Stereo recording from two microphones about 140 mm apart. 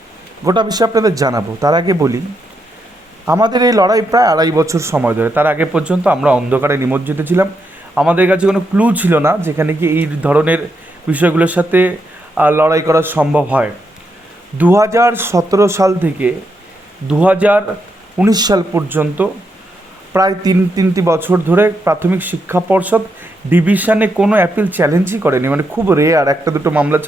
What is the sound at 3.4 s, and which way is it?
A man's voice, 30° right (ahead or behind).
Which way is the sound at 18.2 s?
30° right (ahead or behind).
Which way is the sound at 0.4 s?
30° right (ahead or behind).